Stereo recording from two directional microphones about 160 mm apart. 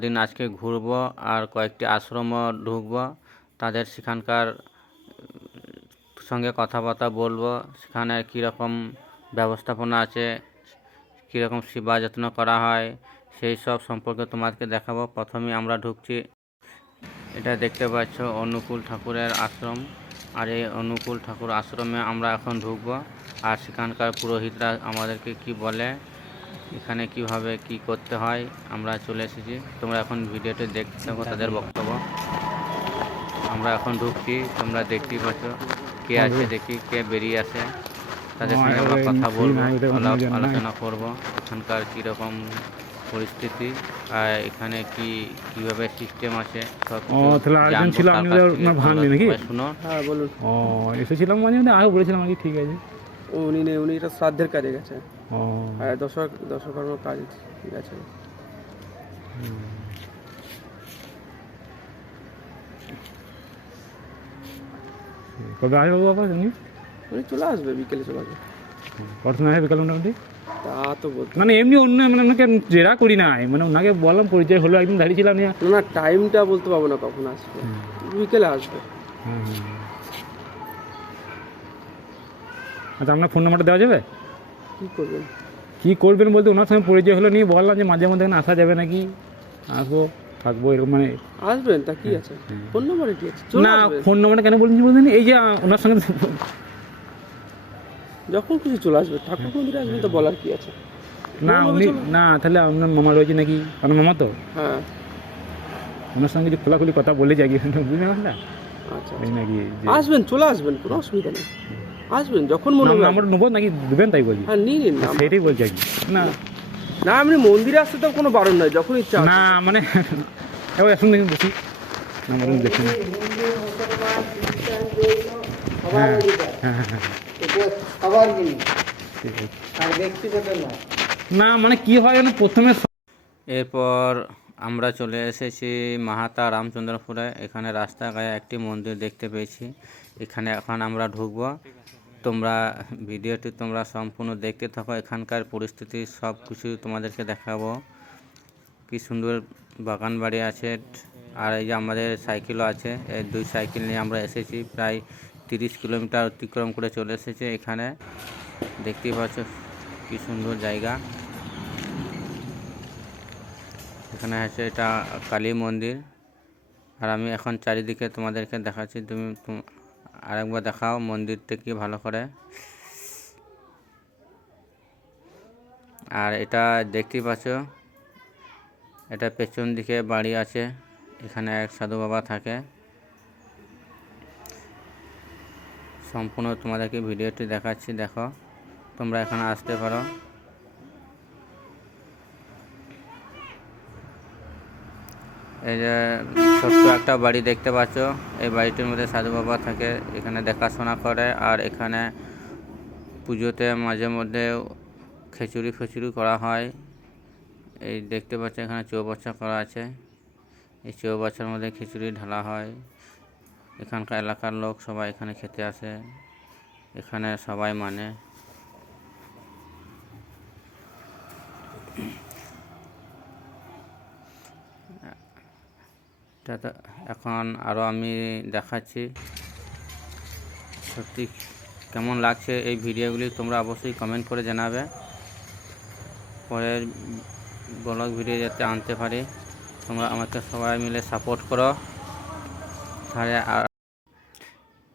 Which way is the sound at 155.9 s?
15° left (ahead or behind).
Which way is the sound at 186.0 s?
5° left (ahead or behind).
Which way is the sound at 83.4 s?
90° right.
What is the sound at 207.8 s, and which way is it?
Speech, 10° left (ahead or behind).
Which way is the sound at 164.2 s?
10° left (ahead or behind).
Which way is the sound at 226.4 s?
15° left (ahead or behind).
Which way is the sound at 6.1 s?
5° left (ahead or behind).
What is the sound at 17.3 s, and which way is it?
Speech, 15° left (ahead or behind).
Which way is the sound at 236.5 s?
15° left (ahead or behind).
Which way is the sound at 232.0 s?
5° left (ahead or behind).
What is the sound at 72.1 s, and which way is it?
Speech, 90° right.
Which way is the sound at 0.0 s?
5° left (ahead or behind).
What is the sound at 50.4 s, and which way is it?
Speech, 90° right.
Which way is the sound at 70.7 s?
30° right (ahead or behind).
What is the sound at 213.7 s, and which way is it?
Speech, 5° left (ahead or behind).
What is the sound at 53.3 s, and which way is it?
Speech, 25° right (ahead or behind).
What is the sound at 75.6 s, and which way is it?
Speech, 20° right (ahead or behind).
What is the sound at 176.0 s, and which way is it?
Speech, 10° left (ahead or behind).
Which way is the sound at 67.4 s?
25° right (ahead or behind).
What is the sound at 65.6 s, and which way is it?
Speech, 90° right.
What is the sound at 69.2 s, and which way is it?
Speech, 90° right.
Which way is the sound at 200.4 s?
15° left (ahead or behind).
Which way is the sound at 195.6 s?
15° left (ahead or behind).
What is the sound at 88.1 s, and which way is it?
Speech, 90° right.